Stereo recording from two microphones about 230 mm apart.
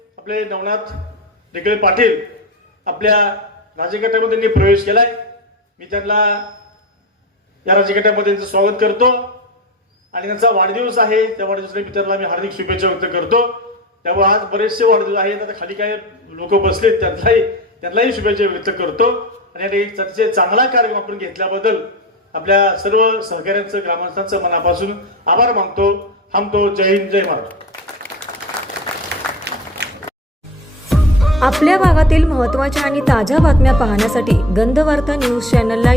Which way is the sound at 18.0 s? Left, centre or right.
Right.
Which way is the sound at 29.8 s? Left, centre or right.
Right.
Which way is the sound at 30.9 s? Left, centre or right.
Centre.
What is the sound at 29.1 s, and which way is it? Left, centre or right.
Applause, right.